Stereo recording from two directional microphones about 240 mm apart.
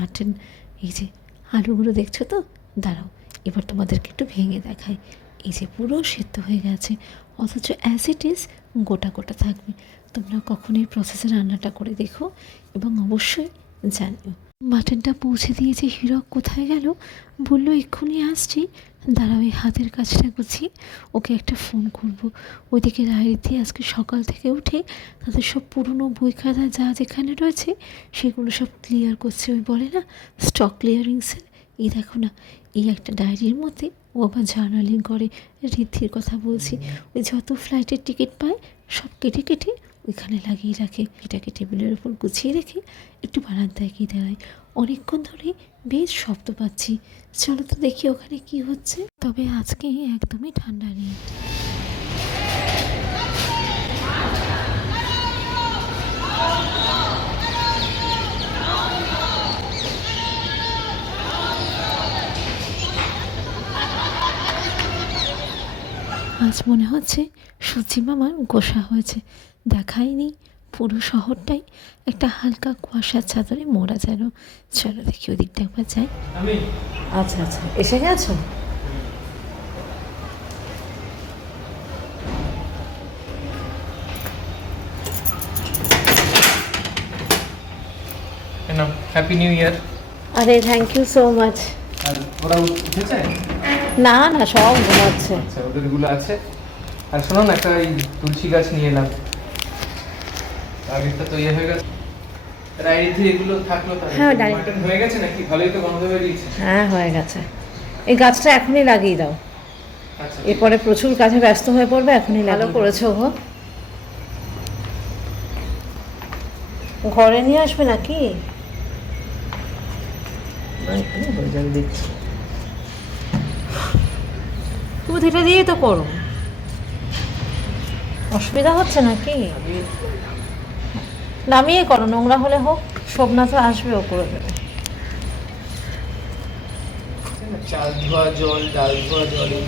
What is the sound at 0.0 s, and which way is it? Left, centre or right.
Speech, left.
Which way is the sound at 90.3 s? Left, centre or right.
Centre.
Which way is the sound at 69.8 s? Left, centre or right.
Left.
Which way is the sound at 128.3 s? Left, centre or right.
Centre.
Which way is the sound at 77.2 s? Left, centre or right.
Centre.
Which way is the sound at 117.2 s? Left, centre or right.
Centre.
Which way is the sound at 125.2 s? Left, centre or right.
Centre.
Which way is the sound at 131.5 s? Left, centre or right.
Centre.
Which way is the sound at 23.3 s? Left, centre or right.
Left.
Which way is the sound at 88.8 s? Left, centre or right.
Centre.